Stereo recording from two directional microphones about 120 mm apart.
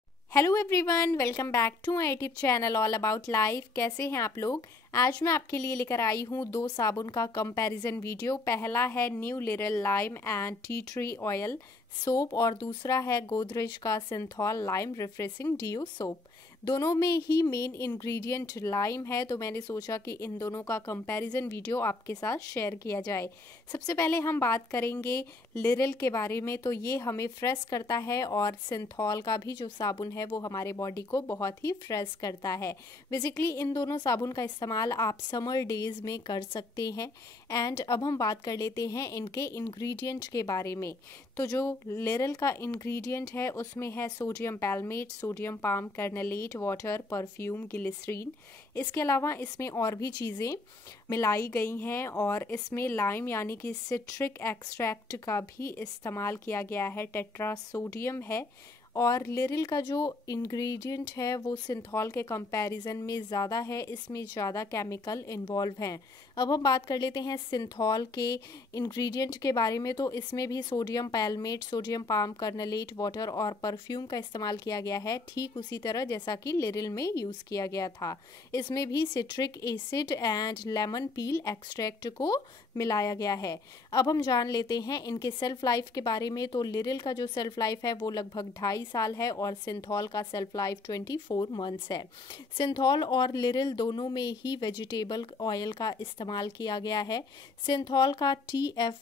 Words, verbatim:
Hello everyone, welcome back to my YouTube channel all about life. कैसे हैं आप लोग? आज मैं आपके लिए लेकर आई हूँ दो साबुन का कंपैरिजन वीडियो। पहला है new Liril lime and tea tree oil soap और दूसरा है गोदरेज का Cinthol lime refreshing do soap. दोनों में ही मेन इंग्रेडिएंट लाइम है, तो मैंने सोचा कि इन दोनों का कंपैरिजन वीडियो आपके साथ शेयर किया जाए। सबसे पहले हम बात करेंगे लिरिल के बारे में, तो ये हमें फ्रेश करता है और सिंथॉल का भी जो साबुन है वो हमारे बॉडी को बहुत ही फ्रेश करता है। बेसिकली इन दोनों साबुन का इस्तेमाल आप समर डेज में कर सकते हैं। एंड अब हम बात कर लेते हैं इनके इंग्रेडिएंट के बारे में। तो जो लिरिल का इंग्रेडिएंट है उसमें है sodium पैल्मेट, sodium palm कर्नेलेट, water, perfume, glycerine. इसके अलावा इसमें और भी चीज़ें मिलाई गई हैं और इसमें लाइम यानी कि सिट्रिक एक्सट्रैक्ट का भी इस्तेमाल किया गया है। टेट्रा सोडियम है और लिरिल का जो इंग्रेडिएंट है वो सिंथॉल के कंपैरिजन में ज़्यादा है, इसमें ज़्यादा केमिकल इन्वॉल्व हैं। अब हम बात कर लेते हैं सिंथॉल के इंग्रेडिएंट के बारे में। तो इसमें भी सोडियम पैल्मेट, सोडियम पाम कर्नेलेट, वाटर और परफ्यूम का इस्तेमाल किया गया है, ठीक उसी तरह जैसा कि लिरिल में यूज़ किया गया था। इसमें भी citric acid and lemon peel extract को मिलाया गया है। अब हम जान लेते हैं इनके सेल्फ लाइफ के बारे में। तो लिरिल का जो सेल्फ लाइफ है वो लगभग ढाई साल है और सिंथॉल का सेल्फ लाइफ चौबीस मंथ्स है। सिंथॉल और लिरिल दोनों में ही वेजिटेबल ऑयल का इस्तेमाल किया गया है। सिंथॉल का टी एफ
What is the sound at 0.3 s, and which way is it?
A woman's voice, 25° left (ahead or behind).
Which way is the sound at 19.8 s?
25° left (ahead or behind).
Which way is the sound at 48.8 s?
25° left (ahead or behind).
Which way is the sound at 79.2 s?
35° left (ahead or behind).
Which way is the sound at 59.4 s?
30° left (ahead or behind).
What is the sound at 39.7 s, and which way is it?
Speech, 30° left (ahead or behind).